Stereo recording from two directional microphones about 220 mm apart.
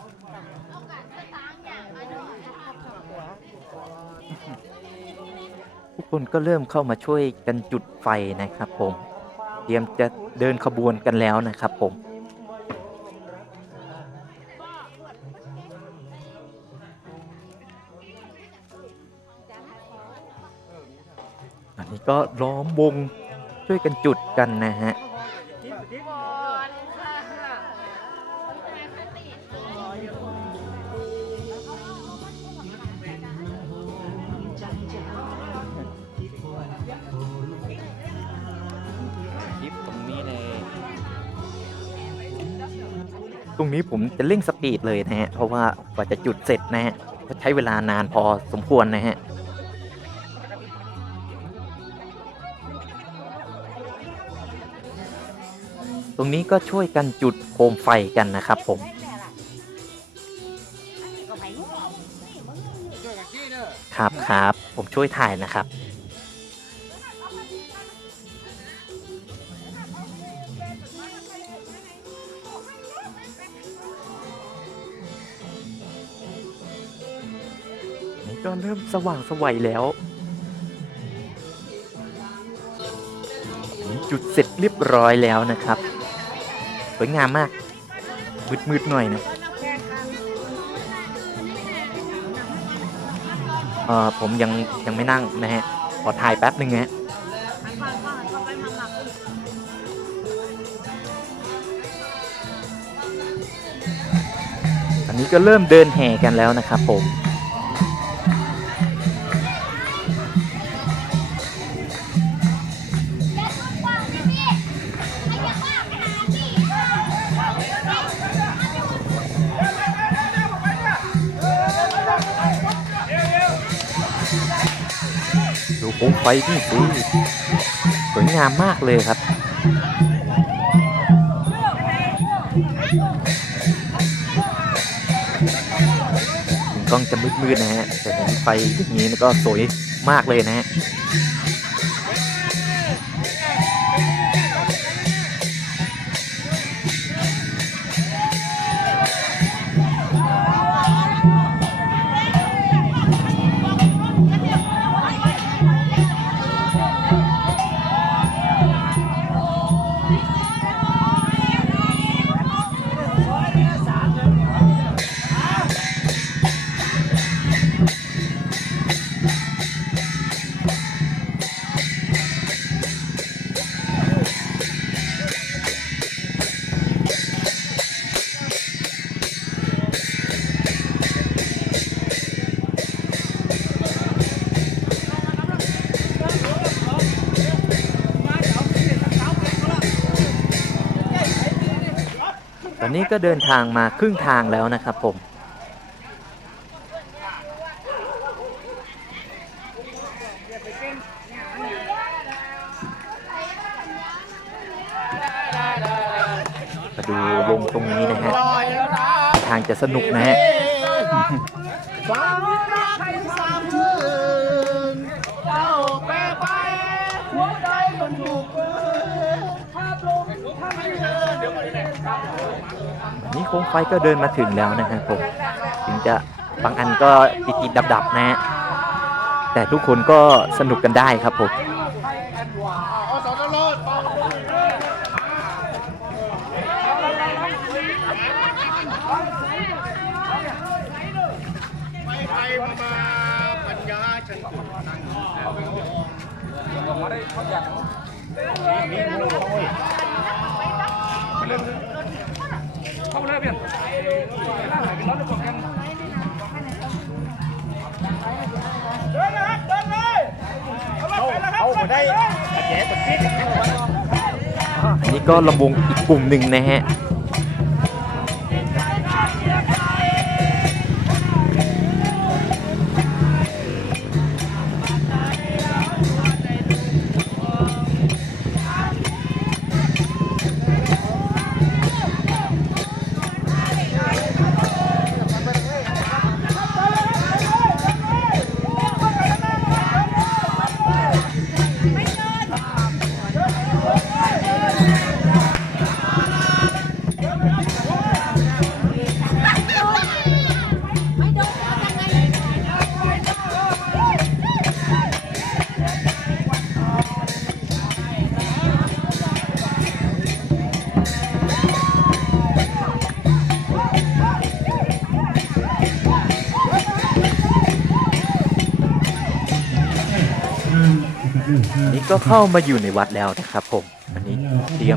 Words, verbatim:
ทุกคนก็เริ่มเข้ามาช่วยกันจุดไฟนะครับผมเตรียมจะเดินขบวนกันแล้วนะครับผมอันนี้ก็ล้อมวงช่วยกันจุดกันนะฮะตรงนี้ผมจะเร่งสปีดเลยนะฮะเพราะว่ากว่าจะจุดเสร็จนะฮะก็ใช้เวลานานพอสมควรนะฮะตรงนี้ก็ช่วยกันจุดโคมไฟกันนะครับผมครับครับผมช่วยถ่ายนะครับก็เริ่มสว่างสวัยแล้วจุดเสร็จเรียบร้อยแล้วนะครับสวยงามมากมืดๆหน่อยนะเออผมยังยังไม่นั่งนะฮะขอถ่ายแป๊บนึงฮะอันนี้ก็เริ่มเดินแห่กันแล้วนะครับผมดูโคมไฟนี่สิสวยงามมากเลยครับกล้องจะมืดๆนะฮะแต่เห็นไฟอย่างนี้ก็สวยมากเลยนะฮะ ตอนนี้ก็เดินทางมาครึ่งทางแล้วนะครับผมมาดูวงตรงนี้นะฮะทางจะสนุกนะฮะนี่โค้งไฟก็เดินมาถึงแล้วนะครับผมถึงจะบางอันก็ติดๆดับๆนะฮะแต่ทุกคนก็สนุกกันได้ครับผมเข้าเลยเพียนเดินเลยเดินเลยเอาไปได้แย่ตัดที่อันนี้ก็ลำวงอีกกลุ่มหนึ่งนะฮะนี่ก็เข้ามาอยู่ในวัดแล้วนะครับผมอันนี้เตรียม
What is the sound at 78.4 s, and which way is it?
Speech, centre (ahead or behind).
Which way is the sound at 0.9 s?
15° right (ahead or behind).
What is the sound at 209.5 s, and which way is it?
A man's voice, centre (ahead or behind).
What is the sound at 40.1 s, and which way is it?
Music, 25° right (ahead or behind).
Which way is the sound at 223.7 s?
Centre (ahead or behind).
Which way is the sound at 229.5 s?
Centre (ahead or behind).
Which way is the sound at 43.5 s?
Centre (ahead or behind).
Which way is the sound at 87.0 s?
Centre (ahead or behind).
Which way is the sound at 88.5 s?
Centre (ahead or behind).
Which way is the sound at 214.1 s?
20° right (ahead or behind).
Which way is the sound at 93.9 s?
Centre (ahead or behind).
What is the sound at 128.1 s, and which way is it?
Speech, 5° right (ahead or behind).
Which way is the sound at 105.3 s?
Centre (ahead or behind).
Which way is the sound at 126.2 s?
Centre (ahead or behind).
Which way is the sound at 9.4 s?
10° right (ahead or behind).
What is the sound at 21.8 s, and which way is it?
A man's voice, centre (ahead or behind).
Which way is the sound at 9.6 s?
Centre (ahead or behind).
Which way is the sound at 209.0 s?
20° right (ahead or behind).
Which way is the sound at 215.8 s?
Centre (ahead or behind).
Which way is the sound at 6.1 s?
Centre (ahead or behind).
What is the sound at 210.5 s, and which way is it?
Music, 25° right (ahead or behind).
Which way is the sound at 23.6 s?
Centre (ahead or behind).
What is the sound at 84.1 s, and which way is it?
A man's voice, centre (ahead or behind).